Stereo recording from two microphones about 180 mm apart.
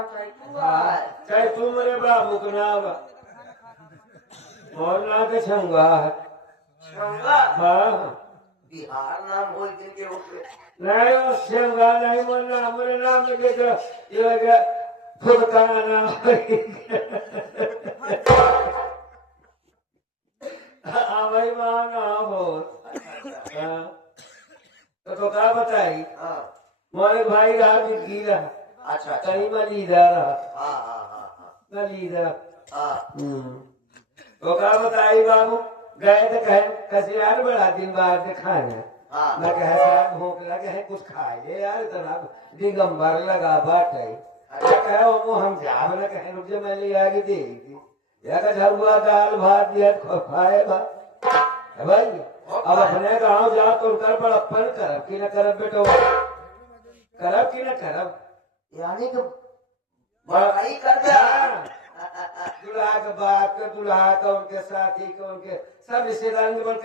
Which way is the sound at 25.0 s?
25° left (ahead or behind).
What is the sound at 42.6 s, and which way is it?
A man's voice, 25° left (ahead or behind).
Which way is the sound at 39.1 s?
20° left (ahead or behind).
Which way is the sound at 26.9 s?
25° left (ahead or behind).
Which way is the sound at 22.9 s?
10° left (ahead or behind).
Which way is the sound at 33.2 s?
50° left (ahead or behind).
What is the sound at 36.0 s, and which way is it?
A man's voice, 20° left (ahead or behind).